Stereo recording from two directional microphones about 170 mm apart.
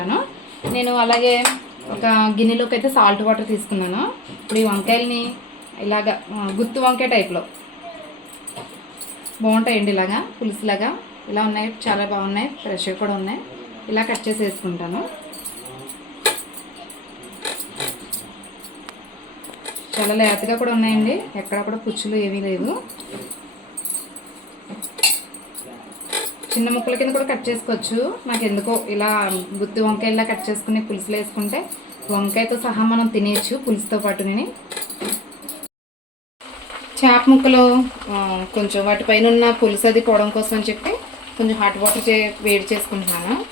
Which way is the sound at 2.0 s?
50° left (ahead or behind).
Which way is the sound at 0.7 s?
35° left (ahead or behind).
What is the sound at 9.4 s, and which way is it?
A woman's voice, 45° left (ahead or behind).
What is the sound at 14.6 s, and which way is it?
A woman's voice, 45° left (ahead or behind).